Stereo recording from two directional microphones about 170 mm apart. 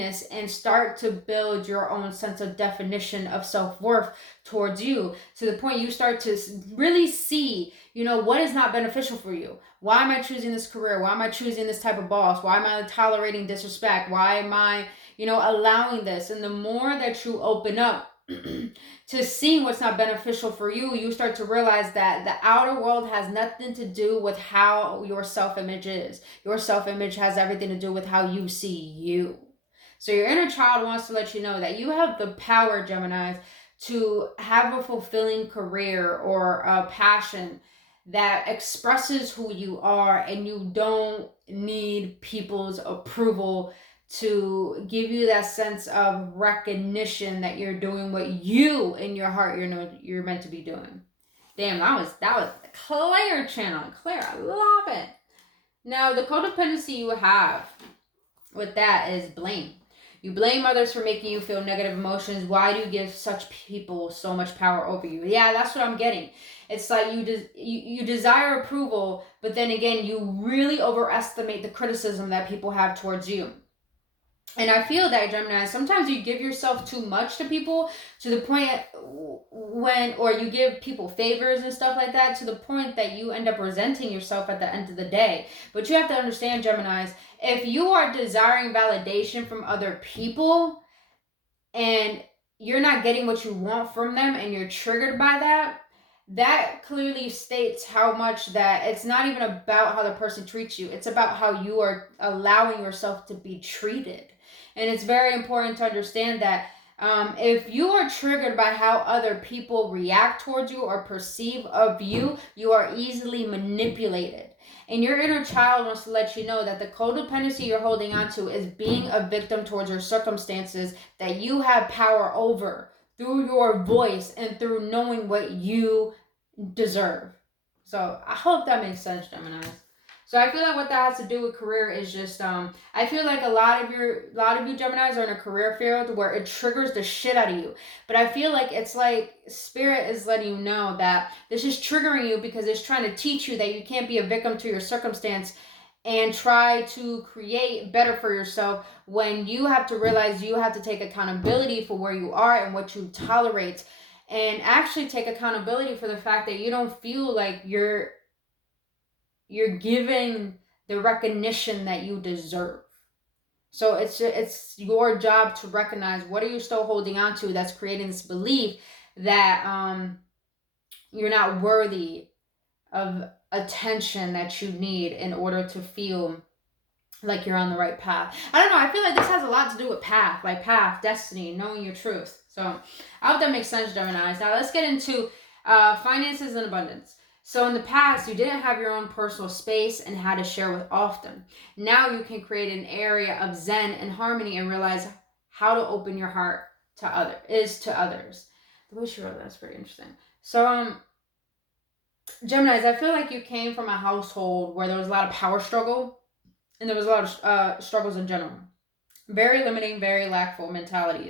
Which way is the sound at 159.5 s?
35° right (ahead or behind).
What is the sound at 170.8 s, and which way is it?
Speech, 35° right (ahead or behind).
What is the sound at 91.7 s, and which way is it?
A woman's voice, 35° right (ahead or behind).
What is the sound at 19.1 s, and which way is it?
Speech, 40° right (ahead or behind).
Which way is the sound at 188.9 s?
30° right (ahead or behind).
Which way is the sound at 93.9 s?
40° right (ahead or behind).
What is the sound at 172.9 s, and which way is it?
Speech, 35° right (ahead or behind).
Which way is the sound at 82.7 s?
40° right (ahead or behind).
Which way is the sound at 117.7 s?
40° right (ahead or behind).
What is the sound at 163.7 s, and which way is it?
Speech, 35° right (ahead or behind).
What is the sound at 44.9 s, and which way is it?
Speech, 40° right (ahead or behind).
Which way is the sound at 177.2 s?
35° right (ahead or behind).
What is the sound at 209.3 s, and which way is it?
Speech, 35° right (ahead or behind).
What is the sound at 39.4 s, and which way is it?
Speech, 40° right (ahead or behind).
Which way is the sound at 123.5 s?
40° right (ahead or behind).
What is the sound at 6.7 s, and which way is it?
Speech, 40° right (ahead or behind).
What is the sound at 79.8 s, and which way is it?
A woman's voice, 40° right (ahead or behind).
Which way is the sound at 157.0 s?
35° right (ahead or behind).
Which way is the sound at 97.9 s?
40° right (ahead or behind).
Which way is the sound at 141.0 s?
35° right (ahead or behind).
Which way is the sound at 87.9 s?
40° right (ahead or behind).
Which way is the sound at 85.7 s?
40° right (ahead or behind).